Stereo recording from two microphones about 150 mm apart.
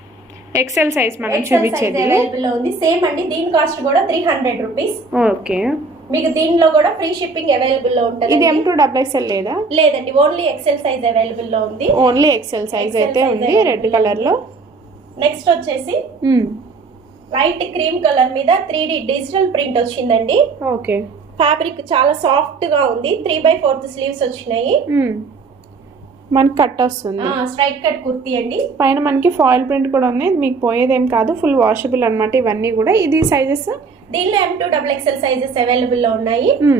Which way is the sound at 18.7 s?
35° right (ahead or behind).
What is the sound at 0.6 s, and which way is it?
A woman's voice, 20° right (ahead or behind).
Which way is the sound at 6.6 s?
25° right (ahead or behind).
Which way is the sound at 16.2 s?
25° right (ahead or behind).